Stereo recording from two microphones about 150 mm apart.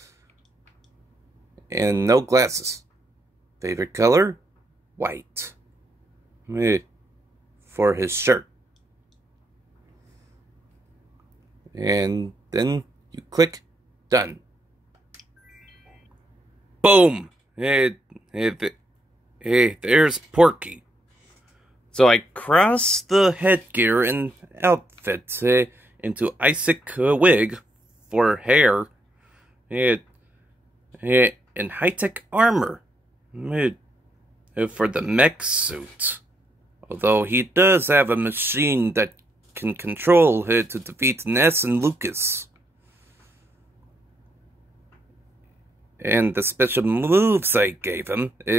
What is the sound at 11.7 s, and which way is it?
Speech, 25° right (ahead or behind).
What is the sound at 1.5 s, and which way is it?
Speech, 20° right (ahead or behind).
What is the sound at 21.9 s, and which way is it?
Speech, 5° left (ahead or behind).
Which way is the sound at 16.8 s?
10° right (ahead or behind).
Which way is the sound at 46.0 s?
15° right (ahead or behind).